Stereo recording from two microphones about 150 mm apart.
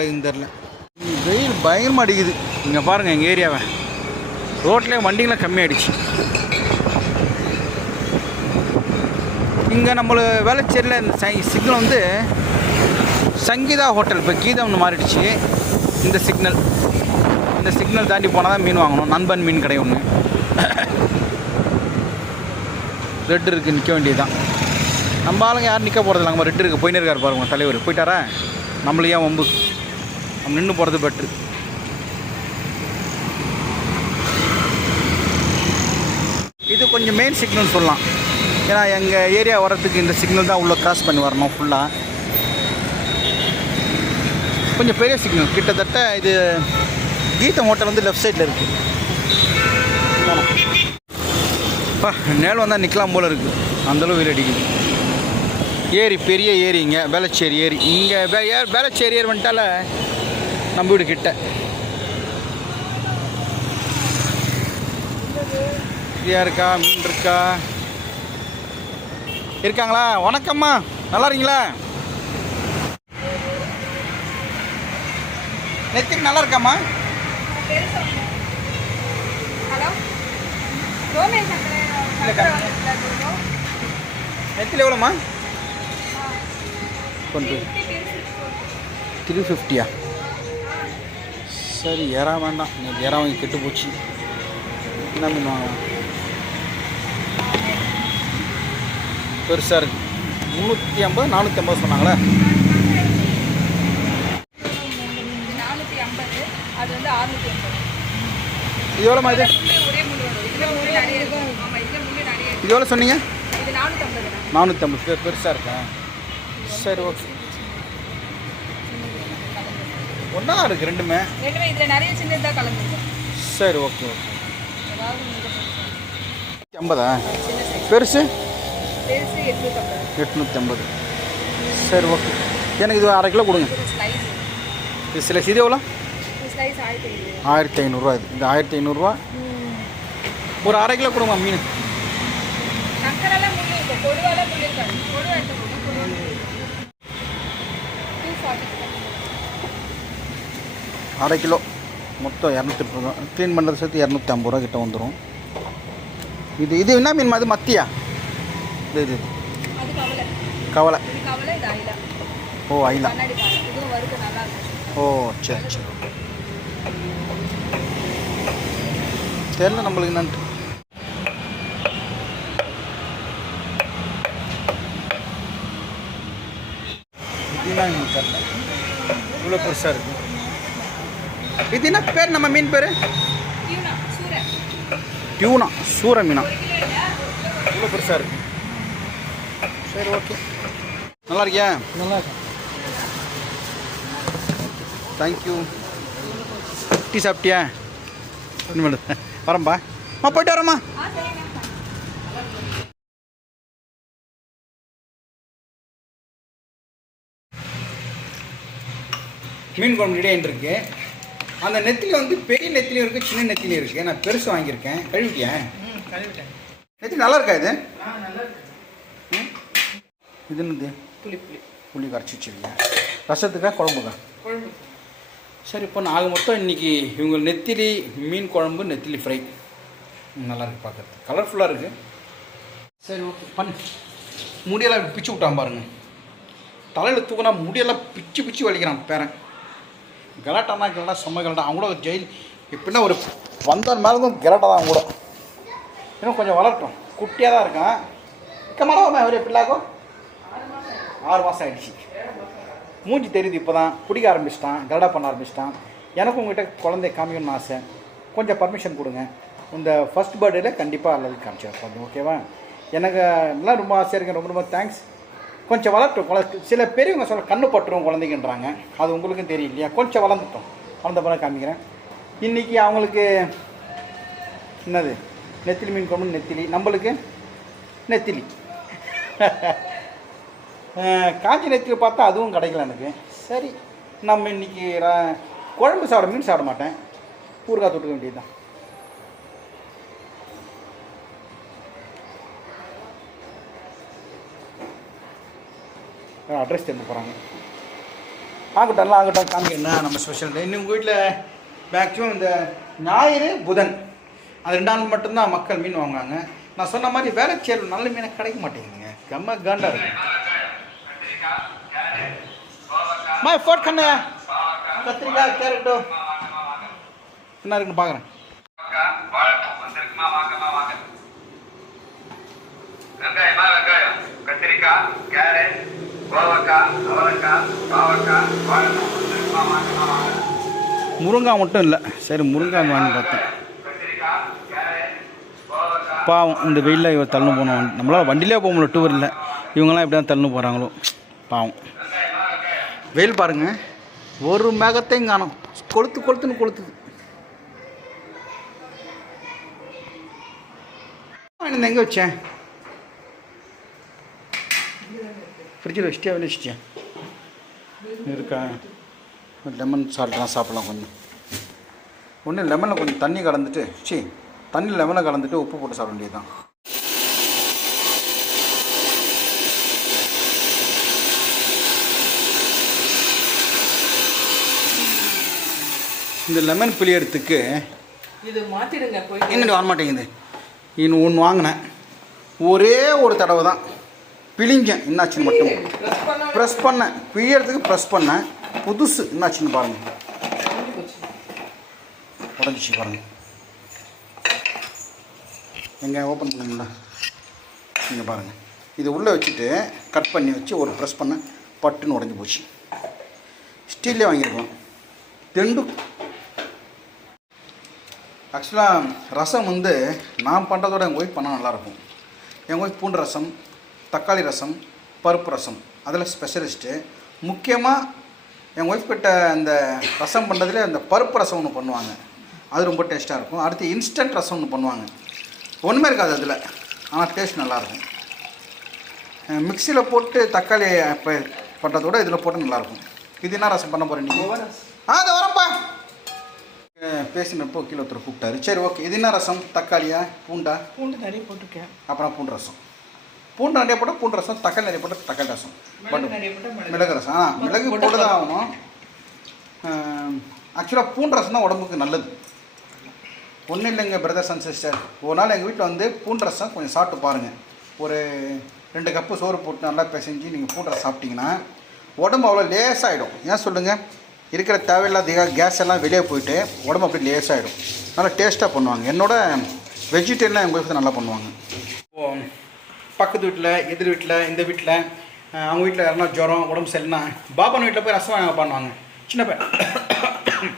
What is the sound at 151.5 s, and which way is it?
Speech, 5° right (ahead or behind).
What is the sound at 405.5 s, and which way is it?
Speech, 10° right (ahead or behind).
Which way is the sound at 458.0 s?
15° left (ahead or behind).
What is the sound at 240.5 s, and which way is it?
A man's voice, 5° right (ahead or behind).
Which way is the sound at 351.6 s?
25° right (ahead or behind).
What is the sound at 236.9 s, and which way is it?
A man's voice, centre (ahead or behind).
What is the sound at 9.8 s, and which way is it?
Speech, 20° right (ahead or behind).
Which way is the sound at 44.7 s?
15° right (ahead or behind).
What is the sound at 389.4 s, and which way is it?
Speech, 15° right (ahead or behind).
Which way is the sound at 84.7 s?
10° right (ahead or behind).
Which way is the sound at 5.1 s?
15° right (ahead or behind).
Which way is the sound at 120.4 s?
5° left (ahead or behind).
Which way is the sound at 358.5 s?
5° right (ahead or behind).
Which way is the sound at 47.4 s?
20° right (ahead or behind).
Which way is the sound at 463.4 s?
5° left (ahead or behind).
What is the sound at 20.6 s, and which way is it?
Wind noise, 20° right (ahead or behind).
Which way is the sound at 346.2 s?
35° right (ahead or behind).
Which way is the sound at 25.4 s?
30° right (ahead or behind).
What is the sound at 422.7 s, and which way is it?
A man's voice, centre (ahead or behind).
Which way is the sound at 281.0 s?
15° right (ahead or behind).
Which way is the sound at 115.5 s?
10° left (ahead or behind).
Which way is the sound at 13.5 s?
25° right (ahead or behind).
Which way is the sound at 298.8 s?
5° right (ahead or behind).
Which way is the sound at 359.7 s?
25° right (ahead or behind).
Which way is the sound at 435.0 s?
Centre (ahead or behind).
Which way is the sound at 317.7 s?
5° left (ahead or behind).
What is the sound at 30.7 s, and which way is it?
Speech, 5° right (ahead or behind).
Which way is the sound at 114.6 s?
15° right (ahead or behind).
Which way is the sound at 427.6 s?
15° left (ahead or behind).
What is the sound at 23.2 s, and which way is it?
Speech, 25° right (ahead or behind).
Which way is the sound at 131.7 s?
15° right (ahead or behind).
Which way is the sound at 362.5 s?
5° right (ahead or behind).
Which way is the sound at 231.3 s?
10° left (ahead or behind).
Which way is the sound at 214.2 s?
10° left (ahead or behind).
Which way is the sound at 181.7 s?
5° right (ahead or behind).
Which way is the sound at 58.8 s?
45° left (ahead or behind).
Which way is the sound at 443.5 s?
15° left (ahead or behind).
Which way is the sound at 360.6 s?
15° right (ahead or behind).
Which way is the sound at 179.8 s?
5° left (ahead or behind).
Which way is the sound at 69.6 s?
15° right (ahead or behind).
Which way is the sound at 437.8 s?
10° left (ahead or behind).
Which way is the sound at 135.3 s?
15° right (ahead or behind).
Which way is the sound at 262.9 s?
10° left (ahead or behind).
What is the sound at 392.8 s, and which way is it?
Speech, 10° right (ahead or behind).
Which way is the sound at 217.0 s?
Centre (ahead or behind).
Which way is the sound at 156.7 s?
25° right (ahead or behind).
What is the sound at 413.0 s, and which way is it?
A man's voice, centre (ahead or behind).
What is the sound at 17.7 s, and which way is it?
Speech, 25° right (ahead or behind).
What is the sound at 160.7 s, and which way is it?
Speech, 15° right (ahead or behind).